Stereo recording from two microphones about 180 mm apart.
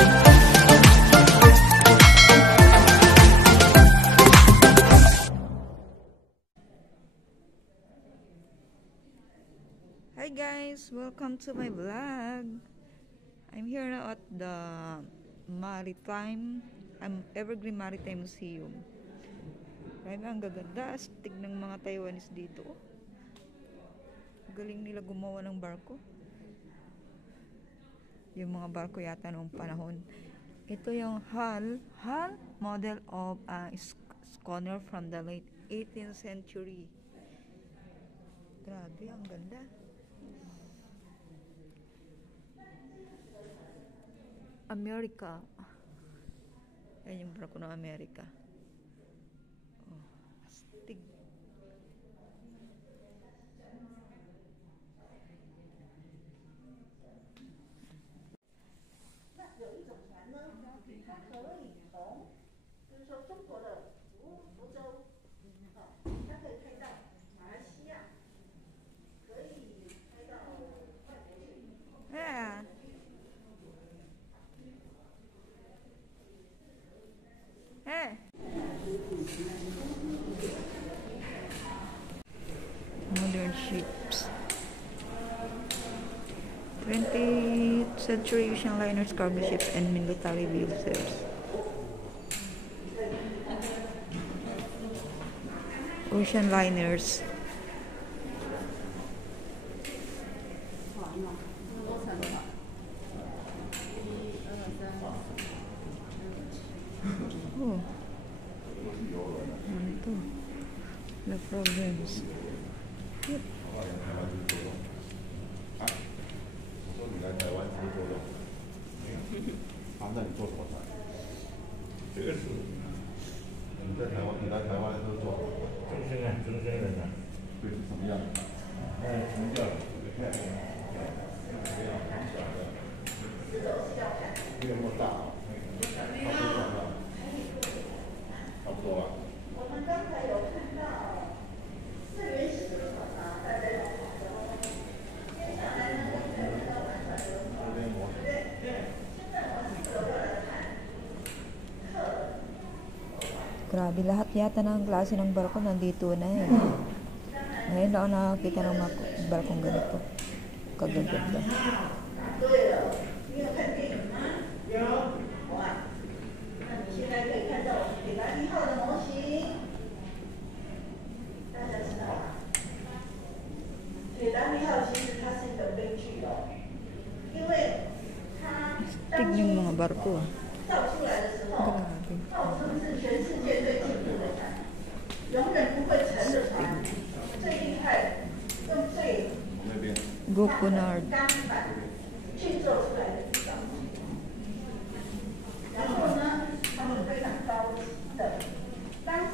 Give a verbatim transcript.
Hi guys, welcome to my vlog. I'm here now at the Maritime, um, Evergreen Maritime Museum. Marami ang gaganda, astig ng mga Taiwanese dito. Galing nila gumawa ng barko. Yung mga barko yata noong panahon. Ito yung hull, hull model of a schooner from the late eighteenth century. Grabe, ang ganda. America. Ayan yung barko ng Amerika. Oh, astig. Yeah. Hey. Modern ships. twentieth century ocean liners, cargo ships, and military vessels. Ocean liners. Oh. Ano ito? The problems. Yep. Grabe, lahat yata ng klase ng barko nandito na eh. Ngayon ako nakakita ng mga barkong ganito. Kagaganda. Astig ng mga barko ah. Grabe. Gokunard.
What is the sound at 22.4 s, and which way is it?
A woman's voice, centre (ahead or behind).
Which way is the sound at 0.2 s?
Centre (ahead or behind).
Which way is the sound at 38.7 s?
10° left (ahead or behind).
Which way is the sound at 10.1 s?
20° left (ahead or behind).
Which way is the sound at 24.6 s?
10° left (ahead or behind).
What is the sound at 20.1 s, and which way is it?
A woman's voice, centre (ahead or behind).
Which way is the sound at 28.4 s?
15° left (ahead or behind).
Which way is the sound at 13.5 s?
5° left (ahead or behind).